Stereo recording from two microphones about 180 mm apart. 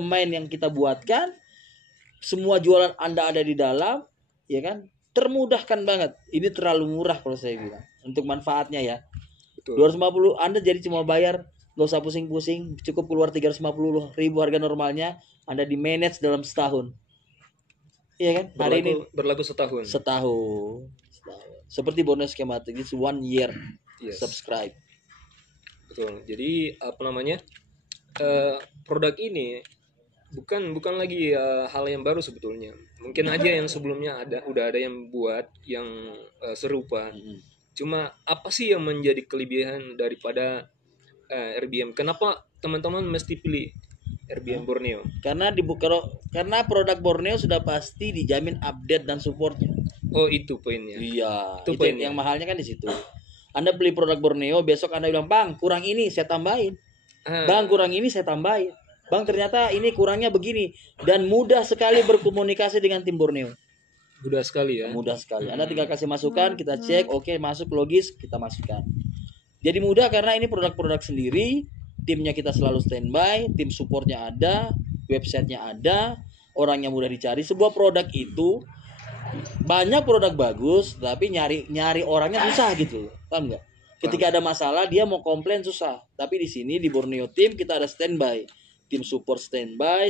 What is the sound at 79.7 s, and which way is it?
Speech, 45° right (ahead or behind).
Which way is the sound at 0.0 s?
45° right (ahead or behind).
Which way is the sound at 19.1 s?
65° right (ahead or behind).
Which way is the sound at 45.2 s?
50° right (ahead or behind).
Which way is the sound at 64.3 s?
60° right (ahead or behind).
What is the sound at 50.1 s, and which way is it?
A man's voice, 65° right (ahead or behind).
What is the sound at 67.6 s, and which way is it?
Speech, 45° right (ahead or behind).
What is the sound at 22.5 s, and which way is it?
Speech, 55° right (ahead or behind).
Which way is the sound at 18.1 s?
45° right (ahead or behind).